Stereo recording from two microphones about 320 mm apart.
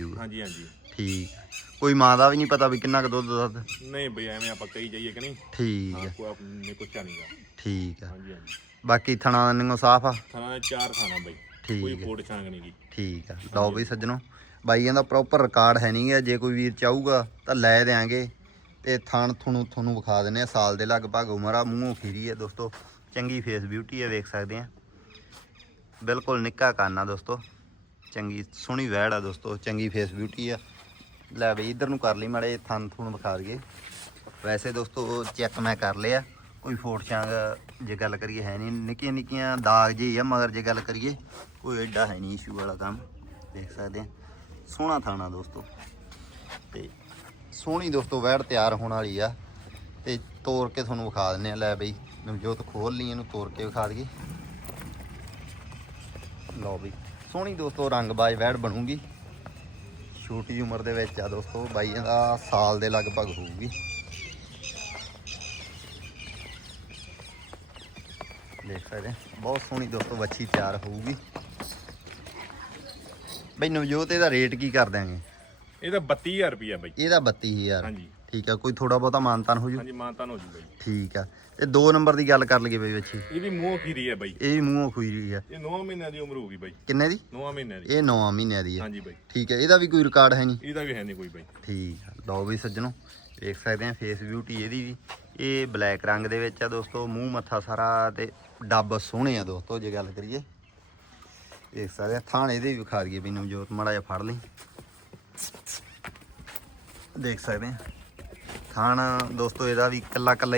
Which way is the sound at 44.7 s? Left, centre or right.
Centre.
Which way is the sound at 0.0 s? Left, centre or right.
Centre.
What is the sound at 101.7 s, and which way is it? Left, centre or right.
Speech, centre.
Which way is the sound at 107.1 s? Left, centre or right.
Centre.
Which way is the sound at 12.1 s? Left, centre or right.
Right.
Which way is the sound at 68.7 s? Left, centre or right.
Centre.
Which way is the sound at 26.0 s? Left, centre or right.
Centre.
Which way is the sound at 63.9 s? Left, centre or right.
Left.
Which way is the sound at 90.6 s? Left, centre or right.
Centre.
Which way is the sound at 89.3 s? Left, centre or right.
Centre.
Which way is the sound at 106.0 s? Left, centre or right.
Centre.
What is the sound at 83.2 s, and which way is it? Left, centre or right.
Speech, right.